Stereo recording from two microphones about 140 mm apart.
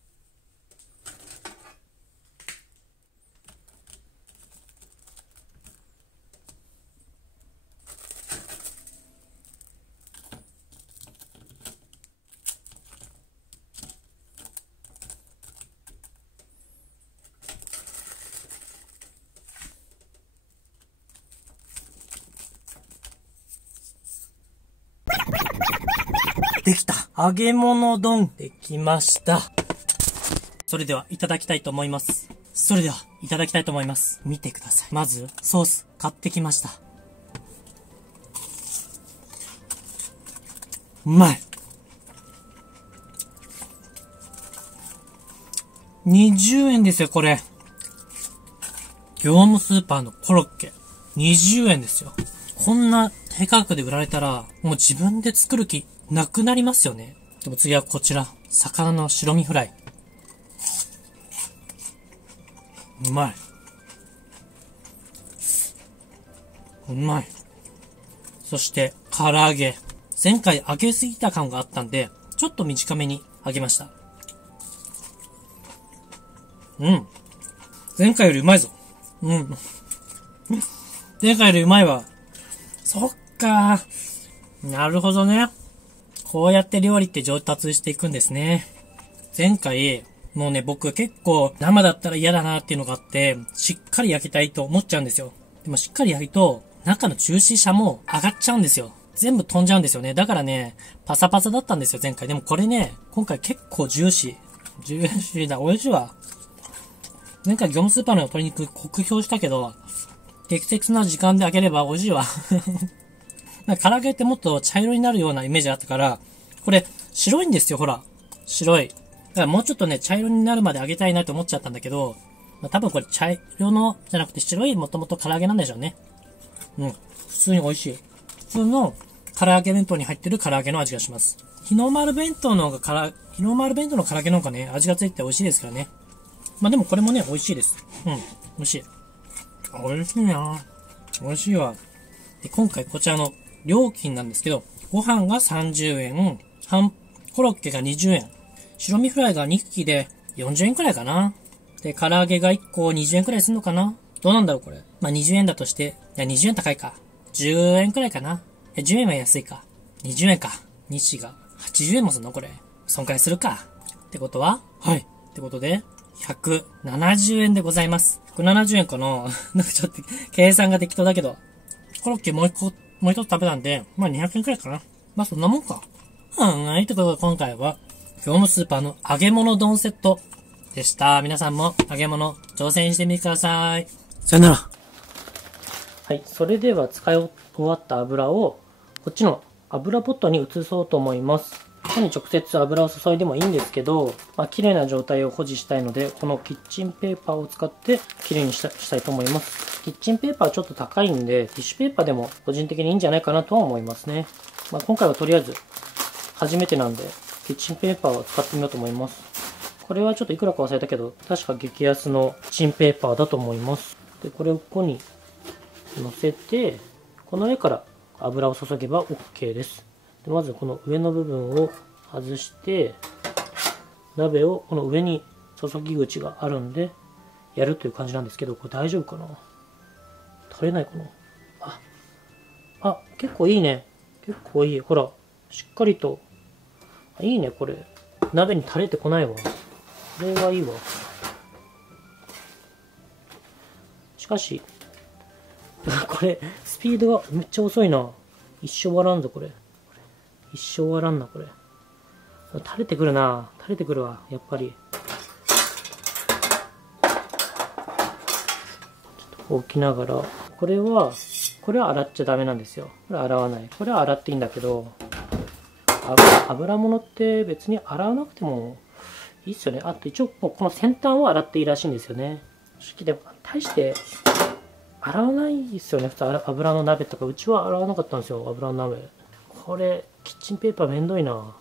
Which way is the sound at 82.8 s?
Centre (ahead or behind).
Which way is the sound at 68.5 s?
Centre (ahead or behind).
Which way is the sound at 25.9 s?
25° right (ahead or behind).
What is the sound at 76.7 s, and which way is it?
Speech, centre (ahead or behind).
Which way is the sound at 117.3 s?
Centre (ahead or behind).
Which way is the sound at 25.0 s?
20° right (ahead or behind).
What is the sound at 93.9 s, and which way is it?
Speech, 5° right (ahead or behind).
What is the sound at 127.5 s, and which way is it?
Speech, 10° right (ahead or behind).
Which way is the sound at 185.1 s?
15° right (ahead or behind).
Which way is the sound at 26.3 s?
15° right (ahead or behind).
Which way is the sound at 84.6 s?
Centre (ahead or behind).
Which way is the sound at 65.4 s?
Centre (ahead or behind).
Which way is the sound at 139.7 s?
Centre (ahead or behind).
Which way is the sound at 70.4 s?
Centre (ahead or behind).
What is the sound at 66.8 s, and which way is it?
Speech, centre (ahead or behind).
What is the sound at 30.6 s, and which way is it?
Speech, centre (ahead or behind).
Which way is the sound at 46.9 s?
Centre (ahead or behind).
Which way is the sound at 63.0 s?
Centre (ahead or behind).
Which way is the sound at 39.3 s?
Centre (ahead or behind).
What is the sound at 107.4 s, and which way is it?
A woman's voice, 5° right (ahead or behind).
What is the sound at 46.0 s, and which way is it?
Speech, centre (ahead or behind).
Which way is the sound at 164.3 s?
Centre (ahead or behind).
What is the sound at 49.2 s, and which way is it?
Speech, 5° right (ahead or behind).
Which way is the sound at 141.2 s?
5° right (ahead or behind).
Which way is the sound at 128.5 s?
5° left (ahead or behind).